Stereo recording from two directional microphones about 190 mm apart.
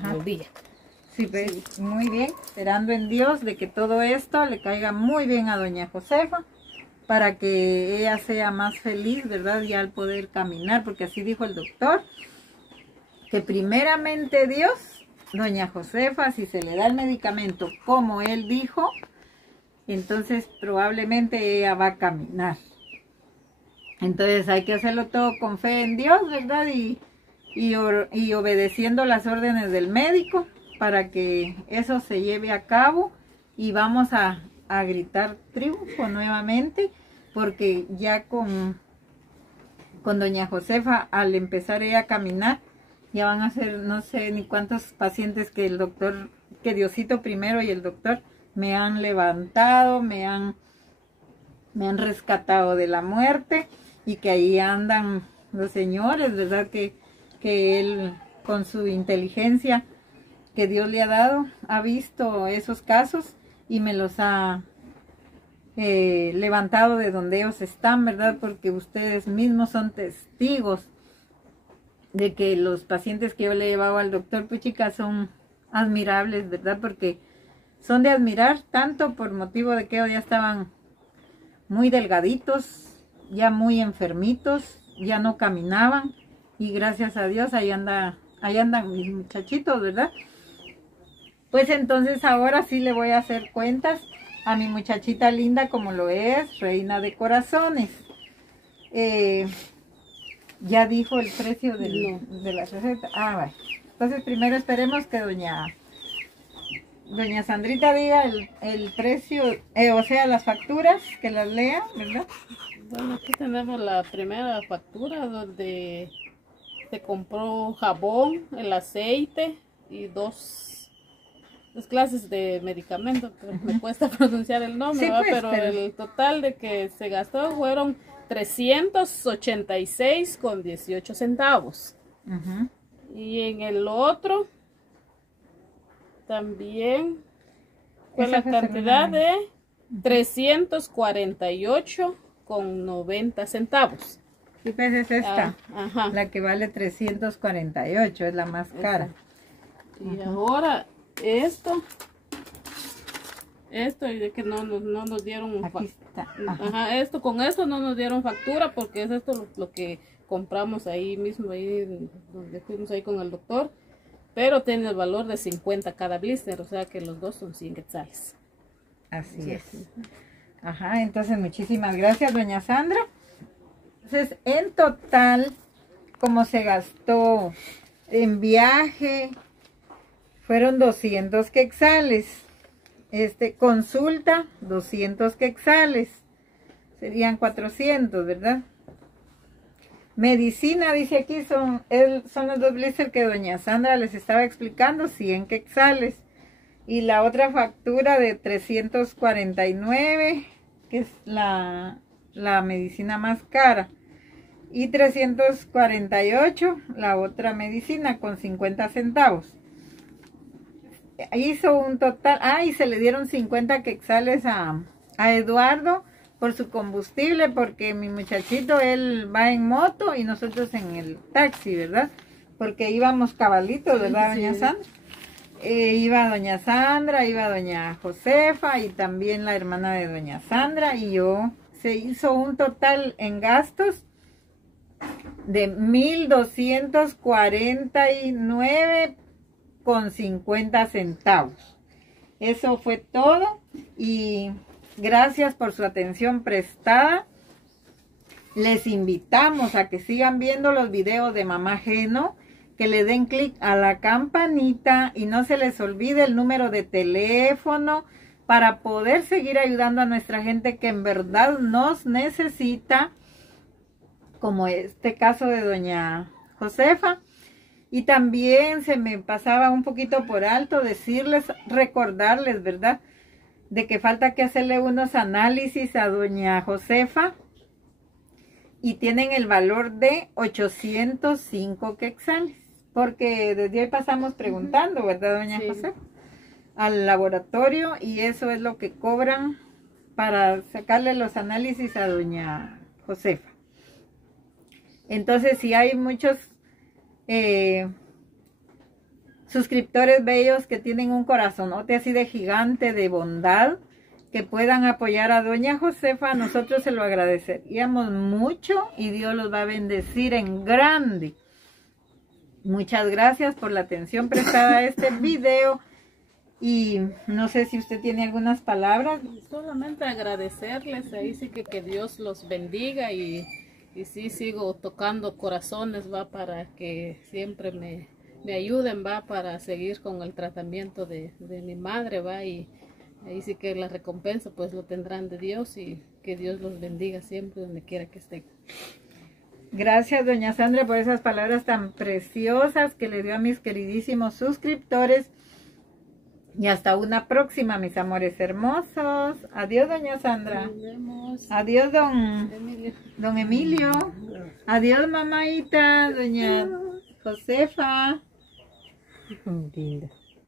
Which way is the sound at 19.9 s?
10° right (ahead or behind).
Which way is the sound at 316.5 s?
15° right (ahead or behind).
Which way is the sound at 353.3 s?
90° right.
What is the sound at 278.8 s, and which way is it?
A woman's voice, 15° right (ahead or behind).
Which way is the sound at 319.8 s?
10° left (ahead or behind).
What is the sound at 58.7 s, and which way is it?
A woman's voice, 10° right (ahead or behind).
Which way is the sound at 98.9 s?
15° right (ahead or behind).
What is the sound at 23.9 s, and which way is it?
Speech, 10° right (ahead or behind).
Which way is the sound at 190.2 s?
15° right (ahead or behind).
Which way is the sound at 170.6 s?
45° right (ahead or behind).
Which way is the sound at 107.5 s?
40° right (ahead or behind).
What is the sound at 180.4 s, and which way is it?
A woman's voice, 10° right (ahead or behind).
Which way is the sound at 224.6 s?
15° right (ahead or behind).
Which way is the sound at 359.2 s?
10° right (ahead or behind).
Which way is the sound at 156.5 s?
Centre (ahead or behind).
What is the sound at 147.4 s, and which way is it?
Speech, 40° right (ahead or behind).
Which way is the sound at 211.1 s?
10° right (ahead or behind).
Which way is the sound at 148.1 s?
15° right (ahead or behind).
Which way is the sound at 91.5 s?
10° right (ahead or behind).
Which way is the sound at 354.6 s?
70° right (ahead or behind).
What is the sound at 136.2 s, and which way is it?
Speech, 5° right (ahead or behind).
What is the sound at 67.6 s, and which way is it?
Speech, 15° right (ahead or behind).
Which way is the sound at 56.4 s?
30° right (ahead or behind).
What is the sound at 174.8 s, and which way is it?
Speech, 10° right (ahead or behind).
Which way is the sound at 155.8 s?
10° right (ahead or behind).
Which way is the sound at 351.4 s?
30° right (ahead or behind).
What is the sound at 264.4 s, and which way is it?
Speech, 10° right (ahead or behind).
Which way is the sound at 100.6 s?
15° right (ahead or behind).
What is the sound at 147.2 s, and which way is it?
Speech, 20° right (ahead or behind).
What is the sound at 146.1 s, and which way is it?
Speech, 55° right (ahead or behind).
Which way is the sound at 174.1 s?
15° right (ahead or behind).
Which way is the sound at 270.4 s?
15° right (ahead or behind).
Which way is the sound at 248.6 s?
20° right (ahead or behind).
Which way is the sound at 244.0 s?
15° right (ahead or behind).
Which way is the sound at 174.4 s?
25° right (ahead or behind).